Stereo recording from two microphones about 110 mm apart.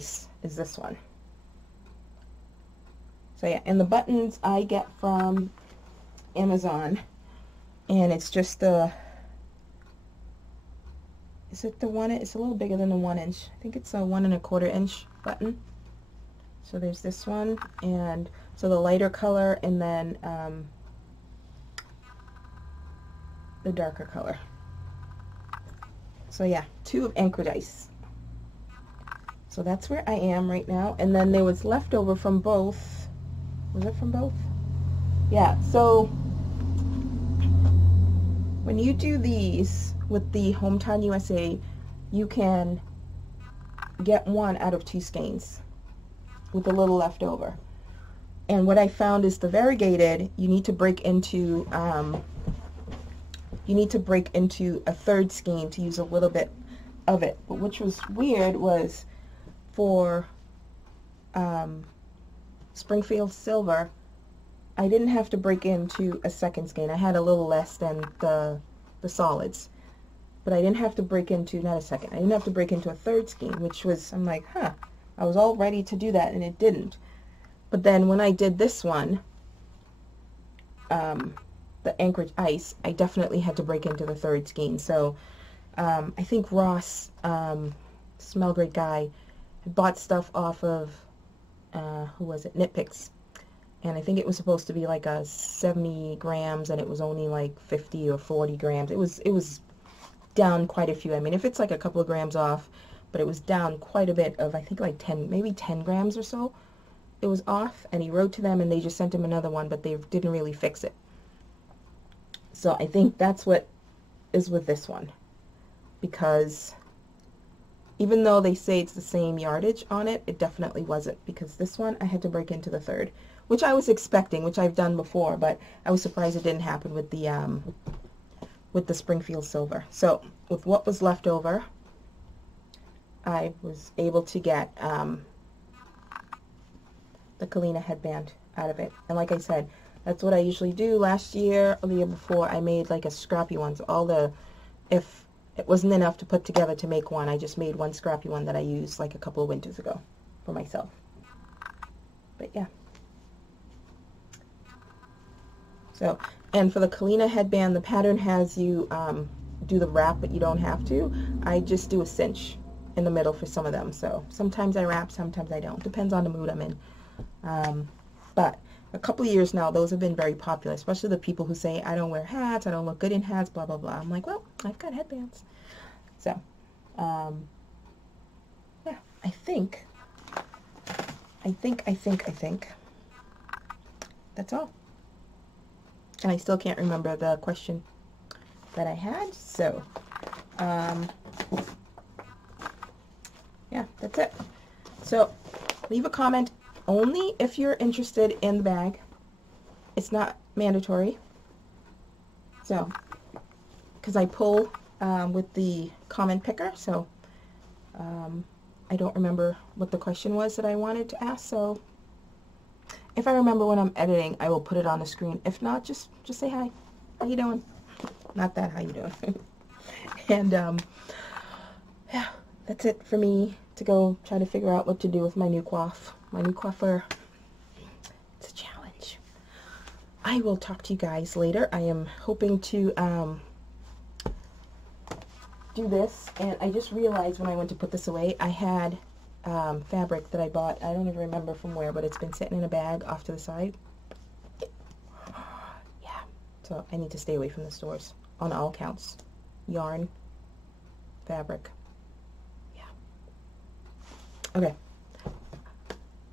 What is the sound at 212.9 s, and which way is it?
Speech, centre (ahead or behind).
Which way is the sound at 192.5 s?
Centre (ahead or behind).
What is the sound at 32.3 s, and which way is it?
A woman's voice, centre (ahead or behind).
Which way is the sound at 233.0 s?
Centre (ahead or behind).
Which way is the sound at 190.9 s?
30° left (ahead or behind).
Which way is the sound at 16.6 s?
Centre (ahead or behind).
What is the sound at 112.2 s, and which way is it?
Speech, 5° right (ahead or behind).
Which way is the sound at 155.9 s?
Centre (ahead or behind).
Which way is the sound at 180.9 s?
25° left (ahead or behind).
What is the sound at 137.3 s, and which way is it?
Speech, centre (ahead or behind).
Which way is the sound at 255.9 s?
Centre (ahead or behind).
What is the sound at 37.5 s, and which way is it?
Vehicle, centre (ahead or behind).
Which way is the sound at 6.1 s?
25° right (ahead or behind).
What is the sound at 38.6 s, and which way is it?
A woman's voice, centre (ahead or behind).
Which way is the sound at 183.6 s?
Centre (ahead or behind).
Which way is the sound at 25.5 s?
Centre (ahead or behind).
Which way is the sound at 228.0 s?
Centre (ahead or behind).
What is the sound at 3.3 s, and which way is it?
Speech, centre (ahead or behind).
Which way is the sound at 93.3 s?
Centre (ahead or behind).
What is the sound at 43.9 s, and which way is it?
A woman's voice, centre (ahead or behind).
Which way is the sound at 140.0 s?
Centre (ahead or behind).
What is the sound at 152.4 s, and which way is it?
Speech, centre (ahead or behind).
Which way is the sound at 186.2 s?
Centre (ahead or behind).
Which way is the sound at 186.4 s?
Centre (ahead or behind).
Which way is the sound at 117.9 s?
Centre (ahead or behind).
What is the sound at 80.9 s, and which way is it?
Speech, centre (ahead or behind).